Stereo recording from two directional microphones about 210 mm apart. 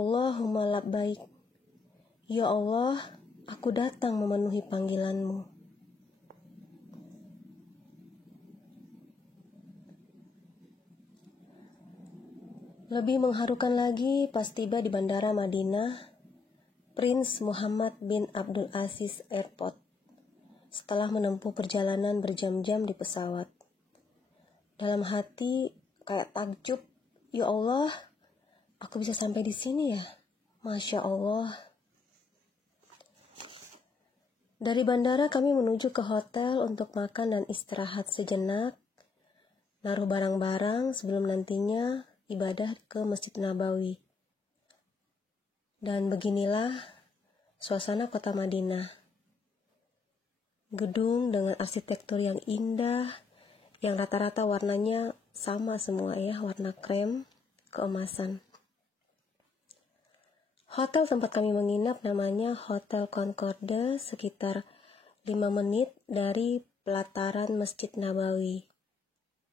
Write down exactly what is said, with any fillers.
Allahumma labbaik. Ya Allah, aku datang memenuhi panggilan-Mu. Lebih mengharukan lagi pas tiba di Bandara Madinah, Prince Muhammad bin Abdul Aziz Airport, setelah menempuh perjalanan berjam-jam di pesawat. Dalam hati kayak takjub, ya Allah, aku bisa sampai di sini ya? Masya Allah. Dari bandara kami menuju ke hotel untuk makan dan istirahat sejenak, naruh barang-barang sebelum nantinya ibadah ke Masjid Nabawi. Dan beginilah suasana kota Madinah. Gedung dengan arsitektur yang indah, yang rata-rata warnanya sama semua ya, warna krem, keemasan. Hotel tempat kami menginap namanya Hotel Concorde, sekitar lima menit dari pelataran Masjid Nabawi.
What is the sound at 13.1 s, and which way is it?
Speech, 20° left (ahead or behind).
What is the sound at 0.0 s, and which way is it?
Speech, 25° left (ahead or behind).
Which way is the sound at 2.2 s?
25° left (ahead or behind).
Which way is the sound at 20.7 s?
25° left (ahead or behind).